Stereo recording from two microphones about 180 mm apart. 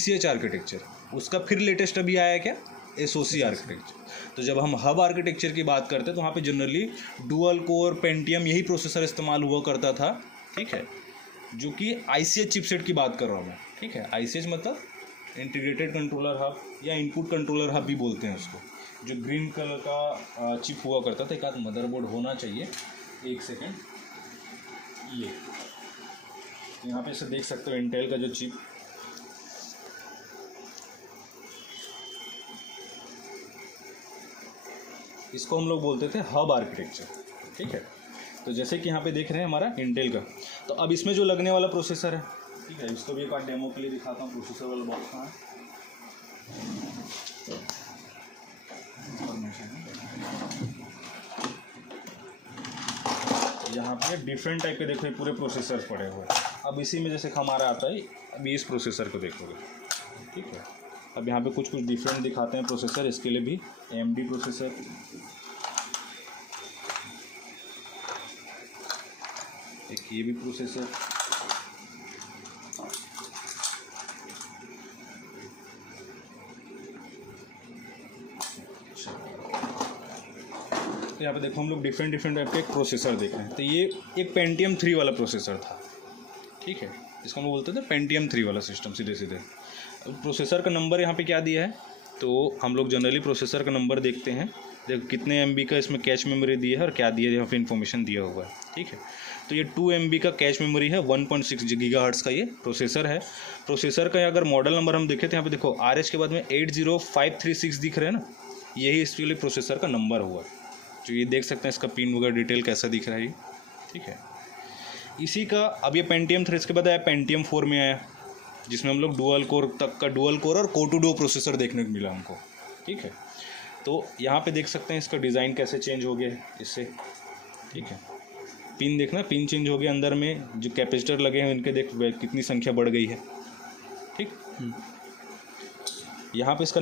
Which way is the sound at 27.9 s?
45° left (ahead or behind).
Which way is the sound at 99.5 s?
65° left (ahead or behind).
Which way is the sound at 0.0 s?
70° left (ahead or behind).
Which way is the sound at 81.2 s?
75° left (ahead or behind).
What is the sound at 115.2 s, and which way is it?
Speech, 60° left (ahead or behind).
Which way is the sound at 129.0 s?
60° left (ahead or behind).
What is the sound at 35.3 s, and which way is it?
Speech, 50° left (ahead or behind).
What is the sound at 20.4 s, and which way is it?
Speech, 55° left (ahead or behind).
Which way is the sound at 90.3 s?
60° left (ahead or behind).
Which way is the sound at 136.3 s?
60° left (ahead or behind).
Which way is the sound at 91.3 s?
65° left (ahead or behind).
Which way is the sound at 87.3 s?
60° left (ahead or behind).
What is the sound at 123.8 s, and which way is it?
Speech, 65° left (ahead or behind).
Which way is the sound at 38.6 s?
50° left (ahead or behind).